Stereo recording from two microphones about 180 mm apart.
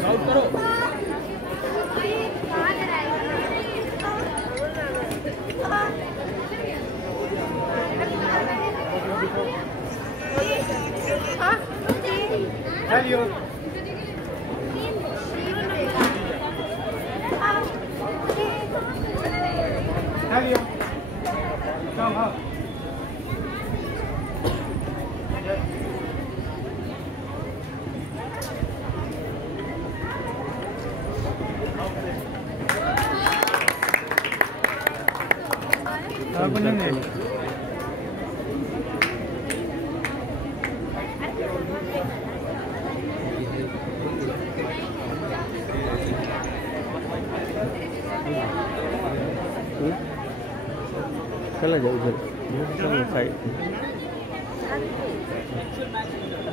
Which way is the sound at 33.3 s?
55° right (ahead or behind).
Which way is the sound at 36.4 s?
15° right (ahead or behind).